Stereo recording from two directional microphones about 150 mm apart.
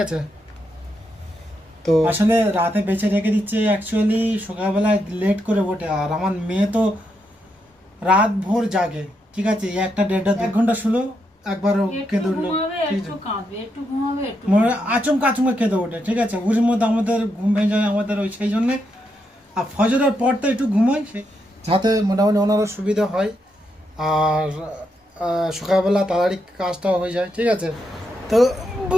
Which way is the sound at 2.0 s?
15° right (ahead or behind).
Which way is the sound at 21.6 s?
35° right (ahead or behind).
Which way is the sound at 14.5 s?
10° right (ahead or behind).